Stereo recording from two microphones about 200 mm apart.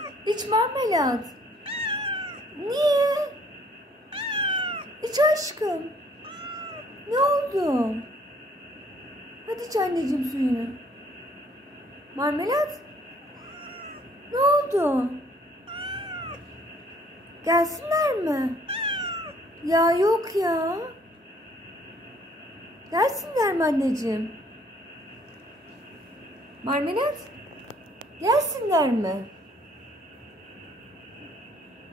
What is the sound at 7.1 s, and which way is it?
Speech, 15° right (ahead or behind).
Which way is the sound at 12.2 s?
20° right (ahead or behind).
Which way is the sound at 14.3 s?
15° right (ahead or behind).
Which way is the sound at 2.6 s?
20° right (ahead or behind).